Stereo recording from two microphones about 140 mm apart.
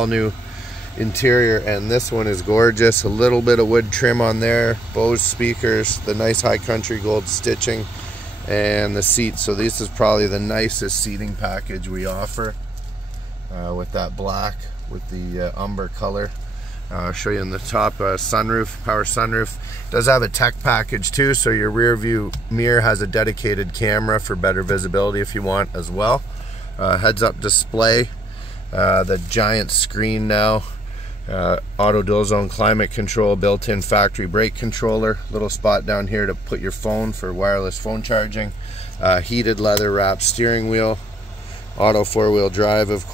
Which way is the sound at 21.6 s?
25° left (ahead or behind).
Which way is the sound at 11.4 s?
10° right (ahead or behind).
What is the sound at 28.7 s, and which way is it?
Speech, 45° left (ahead or behind).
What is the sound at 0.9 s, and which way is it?
Speech, 20° left (ahead or behind).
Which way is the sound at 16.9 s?
5° left (ahead or behind).